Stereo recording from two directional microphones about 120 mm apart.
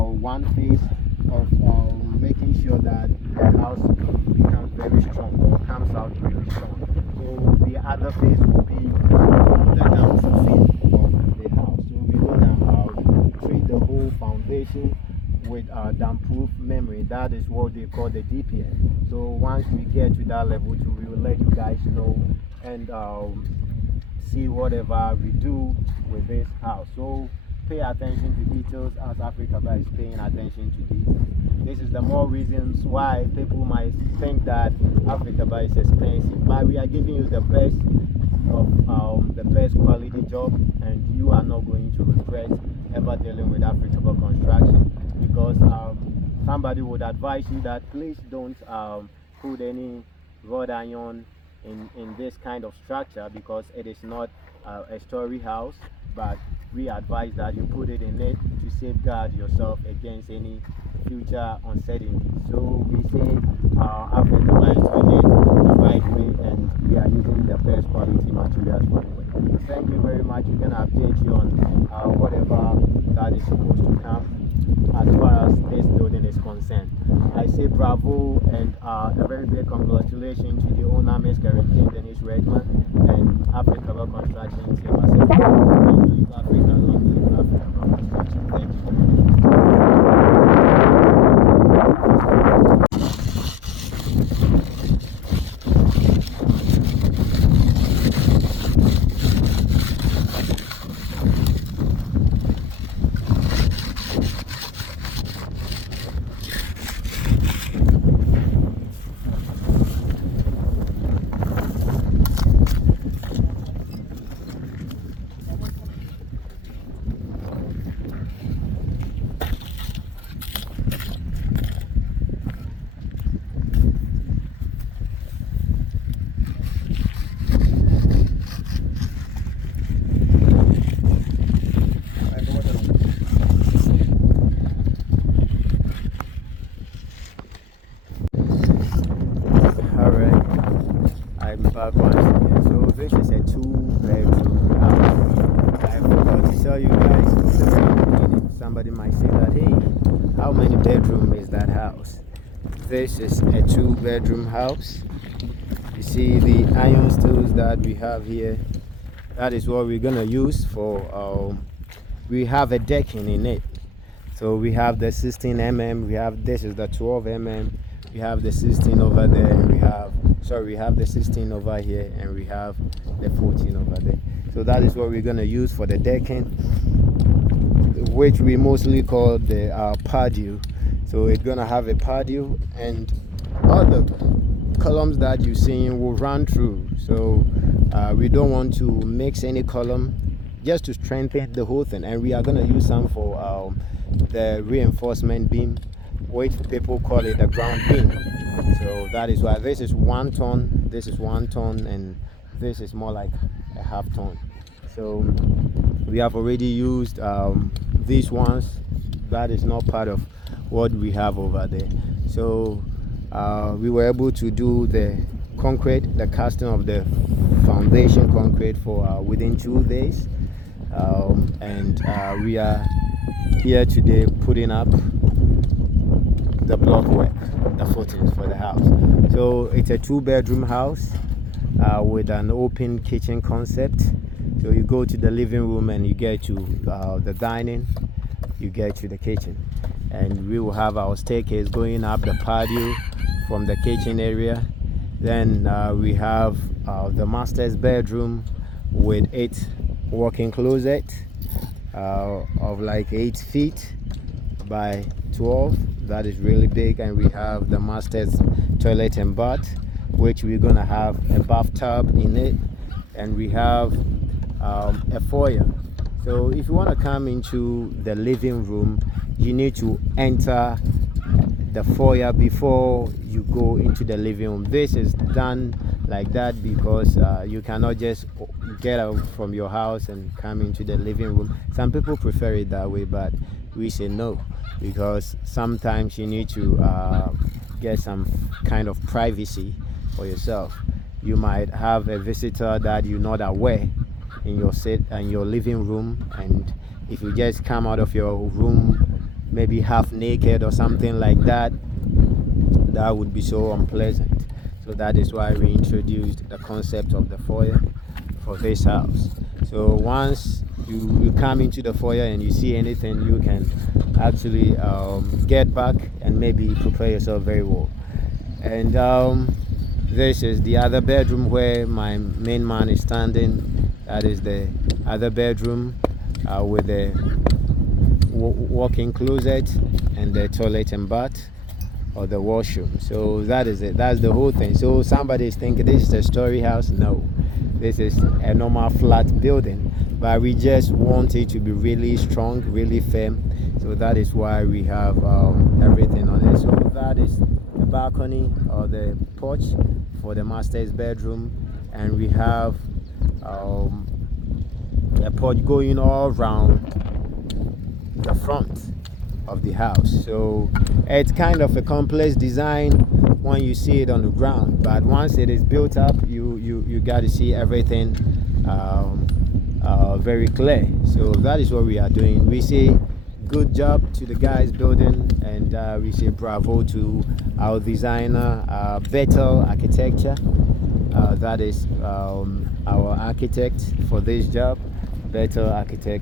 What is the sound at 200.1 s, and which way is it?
Speech, 15° left (ahead or behind).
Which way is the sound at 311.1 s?
10° right (ahead or behind).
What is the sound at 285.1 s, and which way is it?
Speech, centre (ahead or behind).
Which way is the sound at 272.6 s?
15° right (ahead or behind).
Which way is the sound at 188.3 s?
Centre (ahead or behind).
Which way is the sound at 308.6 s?
Centre (ahead or behind).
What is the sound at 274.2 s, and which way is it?
Speech, 5° right (ahead or behind).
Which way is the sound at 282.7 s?
30° left (ahead or behind).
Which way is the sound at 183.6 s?
5° left (ahead or behind).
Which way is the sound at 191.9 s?
45° left (ahead or behind).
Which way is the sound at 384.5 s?
20° right (ahead or behind).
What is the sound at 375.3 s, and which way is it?
Speech, 5° right (ahead or behind).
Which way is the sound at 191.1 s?
25° left (ahead or behind).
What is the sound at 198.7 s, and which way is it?
Speech, 10° left (ahead or behind).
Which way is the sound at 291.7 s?
10° right (ahead or behind).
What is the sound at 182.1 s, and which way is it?
Speech, 15° left (ahead or behind).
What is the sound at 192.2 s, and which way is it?
Speech, centre (ahead or behind).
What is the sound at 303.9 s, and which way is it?
Speech, 15° right (ahead or behind).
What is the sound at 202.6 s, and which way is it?
Speech, 10° left (ahead or behind).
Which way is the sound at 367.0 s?
5° right (ahead or behind).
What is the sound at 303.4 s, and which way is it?
Speech, centre (ahead or behind).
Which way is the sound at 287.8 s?
15° right (ahead or behind).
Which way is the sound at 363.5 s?
Centre (ahead or behind).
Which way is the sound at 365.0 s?
10° right (ahead or behind).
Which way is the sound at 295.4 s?
5° right (ahead or behind).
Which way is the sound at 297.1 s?
5° right (ahead or behind).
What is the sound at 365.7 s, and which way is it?
Speech, 25° right (ahead or behind).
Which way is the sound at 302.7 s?
5° left (ahead or behind).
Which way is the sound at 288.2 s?
Centre (ahead or behind).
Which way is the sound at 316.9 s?
20° right (ahead or behind).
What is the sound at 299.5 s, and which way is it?
Speech, 15° right (ahead or behind).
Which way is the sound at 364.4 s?
Centre (ahead or behind).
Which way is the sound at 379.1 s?
Centre (ahead or behind).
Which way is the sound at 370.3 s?
15° right (ahead or behind).